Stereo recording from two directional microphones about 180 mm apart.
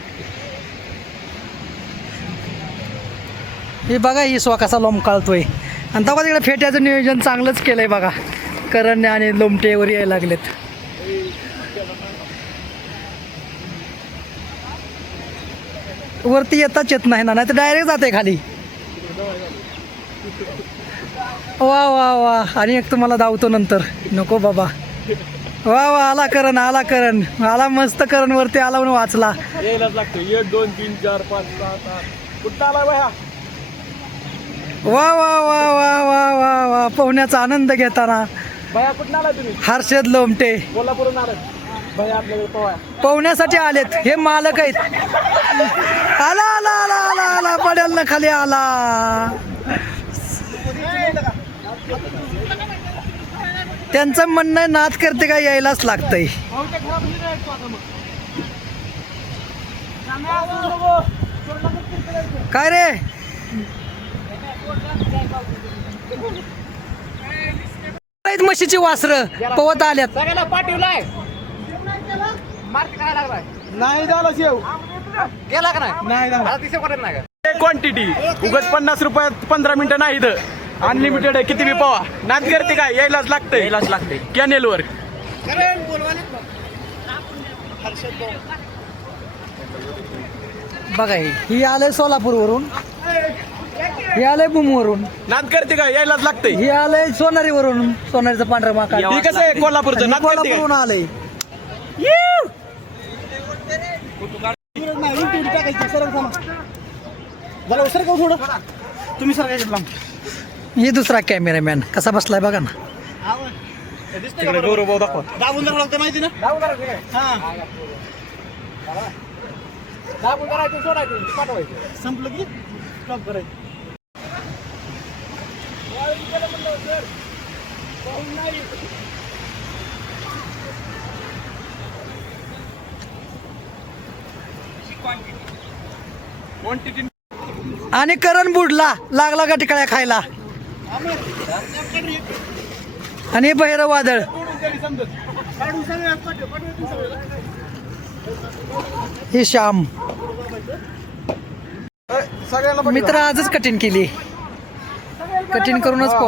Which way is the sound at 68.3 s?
Centre (ahead or behind).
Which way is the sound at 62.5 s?
5° right (ahead or behind).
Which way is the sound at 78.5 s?
15° left (ahead or behind).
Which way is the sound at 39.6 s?
5° right (ahead or behind).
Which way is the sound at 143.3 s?
5° right (ahead or behind).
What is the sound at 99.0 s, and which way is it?
A man's voice, 30° right (ahead or behind).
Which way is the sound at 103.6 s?
65° right (ahead or behind).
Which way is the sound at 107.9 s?
35° left (ahead or behind).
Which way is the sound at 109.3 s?
10° left (ahead or behind).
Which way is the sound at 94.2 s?
10° left (ahead or behind).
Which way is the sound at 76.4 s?
25° right (ahead or behind).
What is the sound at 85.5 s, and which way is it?
Speech, 50° right (ahead or behind).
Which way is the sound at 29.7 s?
25° left (ahead or behind).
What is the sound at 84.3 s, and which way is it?
A man's voice, 5° right (ahead or behind).